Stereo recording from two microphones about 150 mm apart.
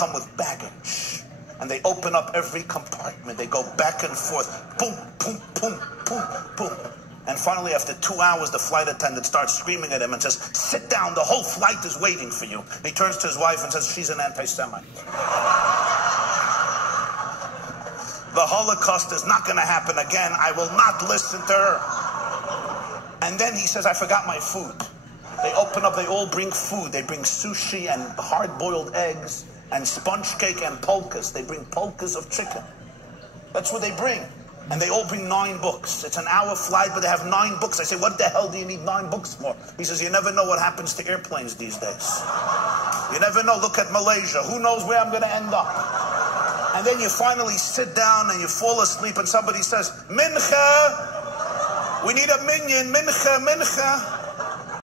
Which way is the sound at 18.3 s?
20° left (ahead or behind).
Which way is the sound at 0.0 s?
20° left (ahead or behind).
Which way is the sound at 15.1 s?
20° left (ahead or behind).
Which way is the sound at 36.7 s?
20° left (ahead or behind).